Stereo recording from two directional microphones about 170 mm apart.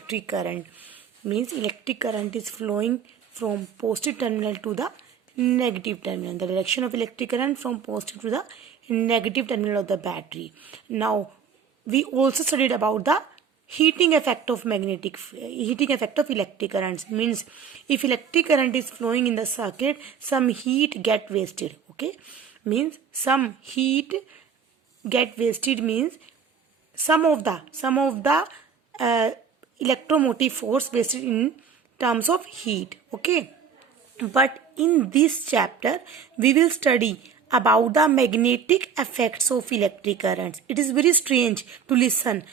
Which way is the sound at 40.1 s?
20° right (ahead or behind).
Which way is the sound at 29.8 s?
20° right (ahead or behind).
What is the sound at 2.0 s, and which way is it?
Speech, 15° right (ahead or behind).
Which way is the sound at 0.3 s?
15° right (ahead or behind).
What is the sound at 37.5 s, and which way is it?
A woman's voice, 20° right (ahead or behind).